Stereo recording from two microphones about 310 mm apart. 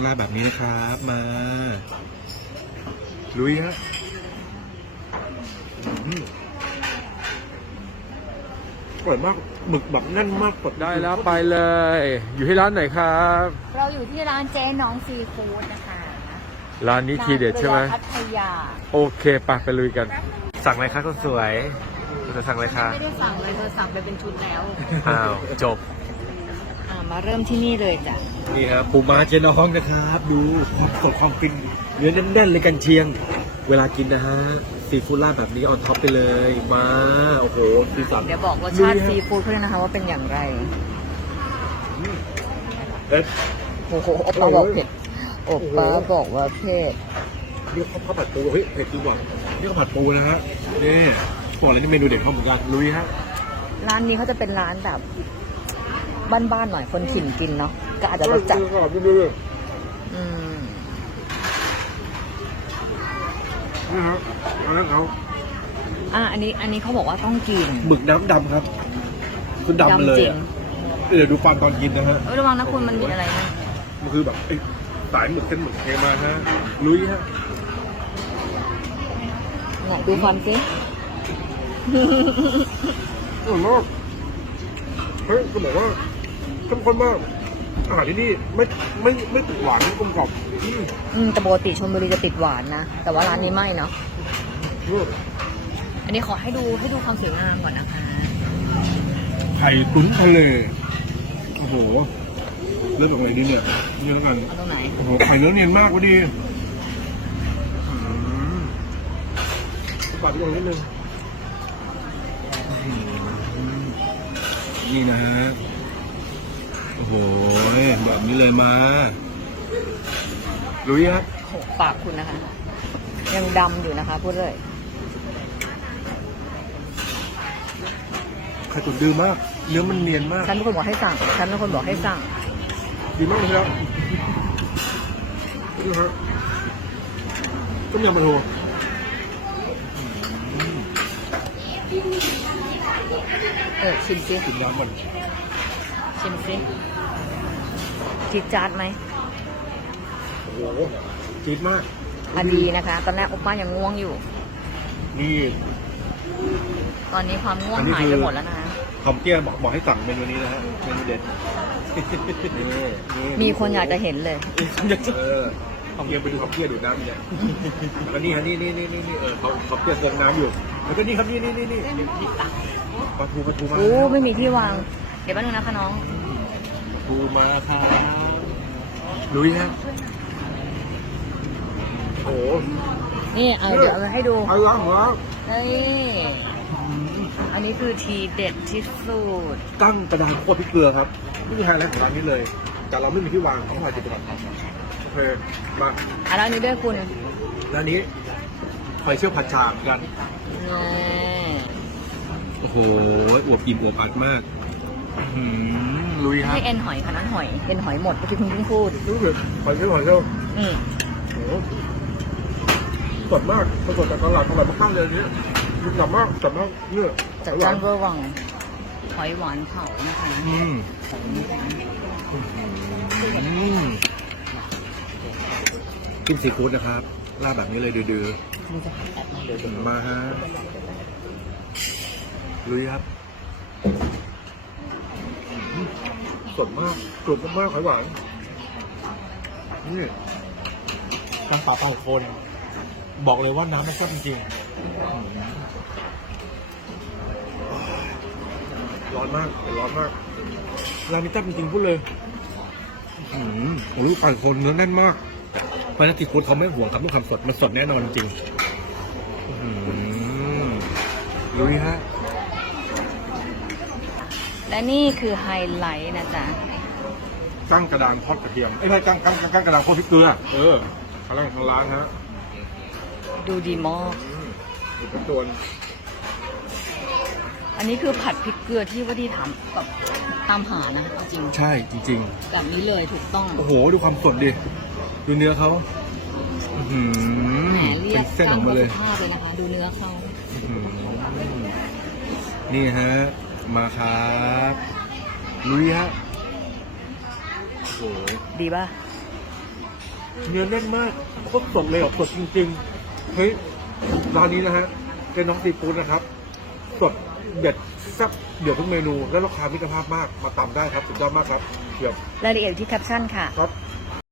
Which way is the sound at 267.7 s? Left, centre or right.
Right.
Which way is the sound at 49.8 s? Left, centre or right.
Right.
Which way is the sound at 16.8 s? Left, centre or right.
Centre.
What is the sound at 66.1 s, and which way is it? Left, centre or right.
A woman's voice, centre.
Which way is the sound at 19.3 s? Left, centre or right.
Centre.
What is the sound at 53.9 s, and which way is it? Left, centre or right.
A woman's voice, centre.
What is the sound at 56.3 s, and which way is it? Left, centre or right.
A woman's voice, centre.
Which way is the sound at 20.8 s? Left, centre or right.
Centre.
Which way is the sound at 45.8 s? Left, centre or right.
Centre.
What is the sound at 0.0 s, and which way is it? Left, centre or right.
Mantra, right.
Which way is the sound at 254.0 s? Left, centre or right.
Right.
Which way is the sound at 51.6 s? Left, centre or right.
Right.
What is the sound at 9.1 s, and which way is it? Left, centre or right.
Mantra, right.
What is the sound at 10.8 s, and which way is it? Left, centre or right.
Speech, centre.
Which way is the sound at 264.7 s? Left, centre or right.
Centre.